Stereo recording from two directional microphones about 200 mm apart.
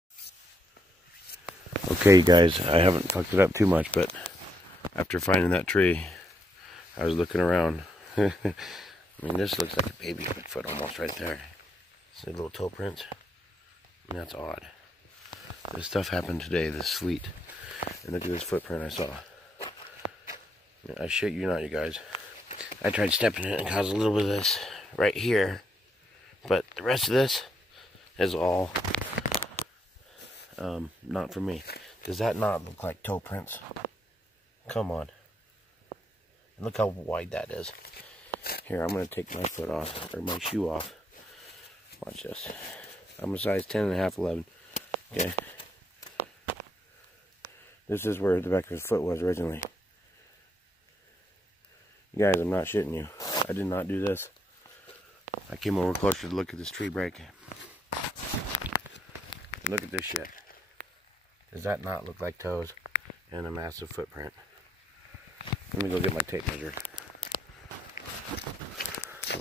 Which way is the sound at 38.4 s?
50° left (ahead or behind).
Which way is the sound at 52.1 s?
10° left (ahead or behind).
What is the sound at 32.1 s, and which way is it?
Speech, centre (ahead or behind).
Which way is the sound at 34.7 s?
5° left (ahead or behind).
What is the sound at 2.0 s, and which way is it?
Speech, 20° right (ahead or behind).